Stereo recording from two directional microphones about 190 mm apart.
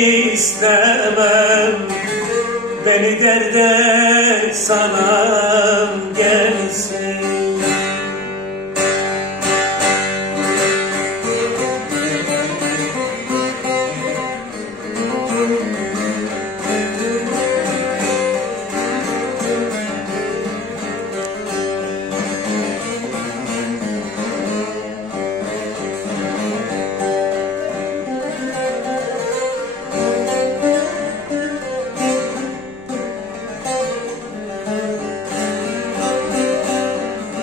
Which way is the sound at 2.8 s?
20° right (ahead or behind).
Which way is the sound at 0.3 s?
20° right (ahead or behind).